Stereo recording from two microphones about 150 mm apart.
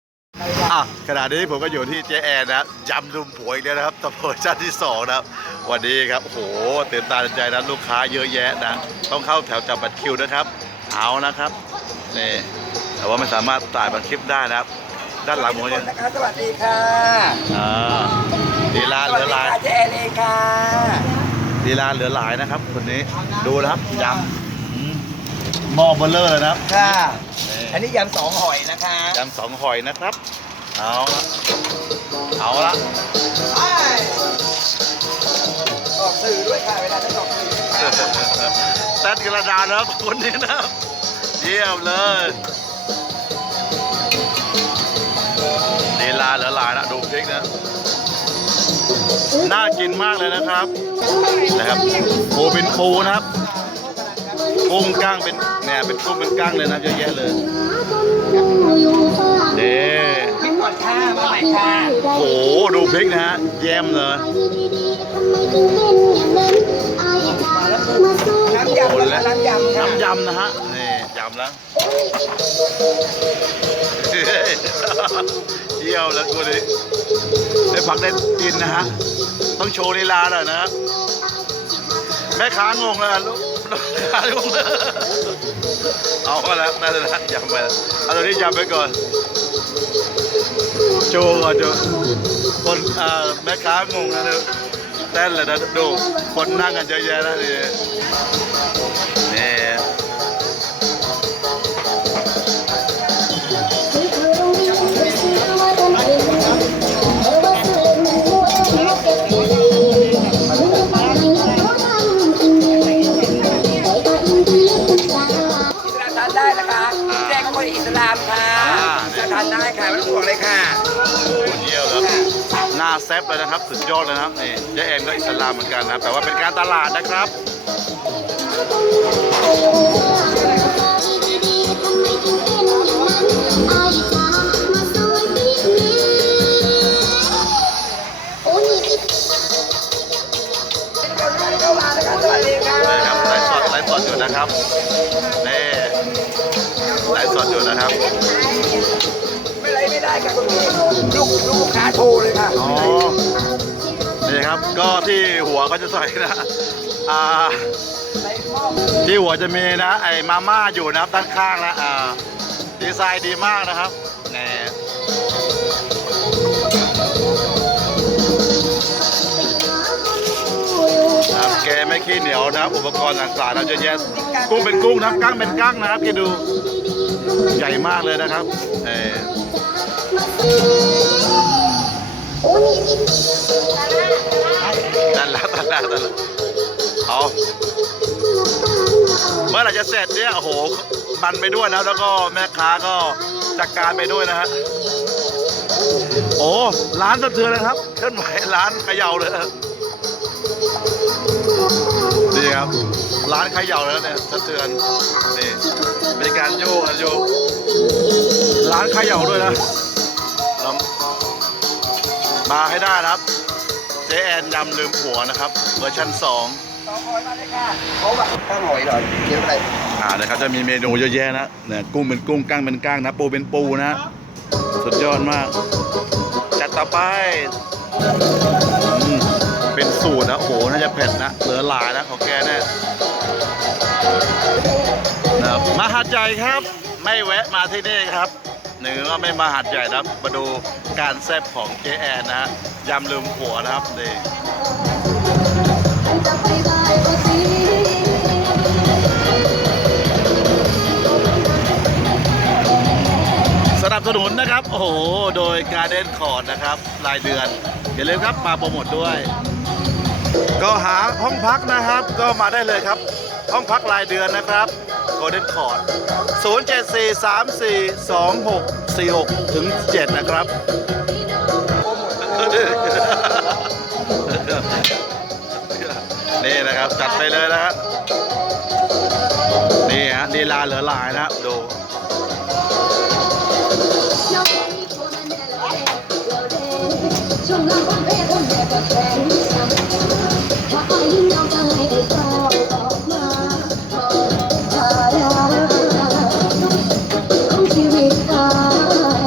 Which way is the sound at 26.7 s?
15° left (ahead or behind).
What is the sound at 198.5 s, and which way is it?
Speech, 5° left (ahead or behind).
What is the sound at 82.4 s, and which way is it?
A man's voice, centre (ahead or behind).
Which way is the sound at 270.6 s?
90° right.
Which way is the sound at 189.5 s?
5° left (ahead or behind).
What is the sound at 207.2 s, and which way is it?
Music, 40° left (ahead or behind).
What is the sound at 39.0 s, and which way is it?
Speech, 10° left (ahead or behind).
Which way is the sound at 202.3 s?
5° left (ahead or behind).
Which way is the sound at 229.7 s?
10° left (ahead or behind).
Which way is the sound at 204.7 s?
40° left (ahead or behind).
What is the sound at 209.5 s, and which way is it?
Speech, 45° left (ahead or behind).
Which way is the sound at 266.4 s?
Centre (ahead or behind).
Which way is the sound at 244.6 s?
45° right (ahead or behind).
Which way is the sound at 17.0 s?
5° left (ahead or behind).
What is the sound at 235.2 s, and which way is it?
Music, 40° right (ahead or behind).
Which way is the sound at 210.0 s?
40° left (ahead or behind).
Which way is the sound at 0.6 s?
Centre (ahead or behind).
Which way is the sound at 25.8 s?
10° right (ahead or behind).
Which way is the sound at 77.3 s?
45° left (ahead or behind).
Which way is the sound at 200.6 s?
25° left (ahead or behind).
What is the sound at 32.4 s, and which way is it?
Speech, 5° right (ahead or behind).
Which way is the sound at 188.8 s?
50° left (ahead or behind).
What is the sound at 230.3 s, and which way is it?
Speech, 5° left (ahead or behind).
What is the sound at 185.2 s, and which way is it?
Music, 5° left (ahead or behind).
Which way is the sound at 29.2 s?
5° left (ahead or behind).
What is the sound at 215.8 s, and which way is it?
Speech, centre (ahead or behind).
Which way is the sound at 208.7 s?
5° right (ahead or behind).